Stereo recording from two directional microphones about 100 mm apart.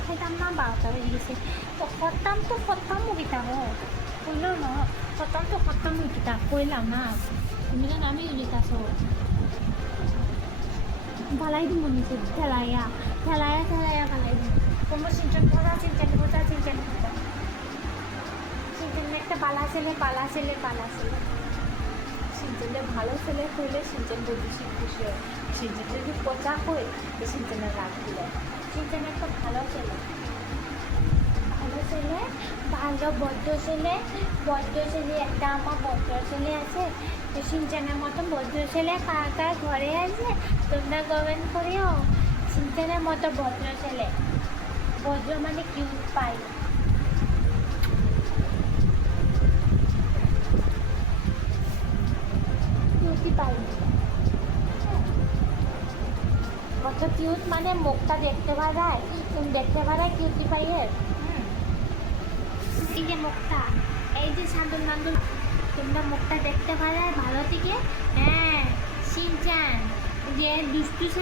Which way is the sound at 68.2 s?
35° left (ahead or behind).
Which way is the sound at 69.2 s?
30° left (ahead or behind).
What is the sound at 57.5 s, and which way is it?
A woman's voice, 40° right (ahead or behind).